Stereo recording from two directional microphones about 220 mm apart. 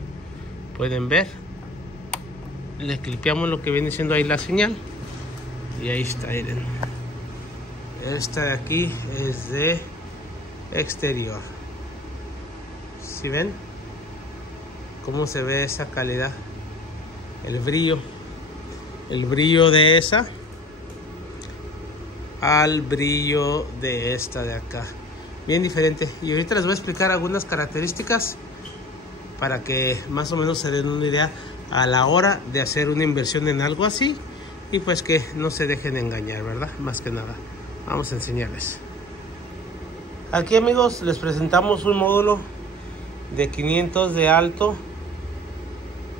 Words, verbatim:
Pueden ver, le clipeamos lo que viene siendo ahí la señal y ahí está, miren. Esta de aquí es de exterior. ¿Sí ven cómo se ve esa calidad? El brillo, el brillo de esa al brillo de esta de acá, bien diferente. Y ahorita les voy a explicar algunas características para que más o menos se den una idea a la hora de hacer una inversión en algo así, y pues que no se dejen engañar, ¿verdad? Más que nada, vamos a enseñarles. Aquí, amigos, les presentamos un módulo de quinientos de alto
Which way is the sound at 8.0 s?
15° left (ahead or behind).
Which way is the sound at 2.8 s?
5° left (ahead or behind).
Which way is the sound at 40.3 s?
5° left (ahead or behind).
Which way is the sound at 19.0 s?
20° left (ahead or behind).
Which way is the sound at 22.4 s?
15° left (ahead or behind).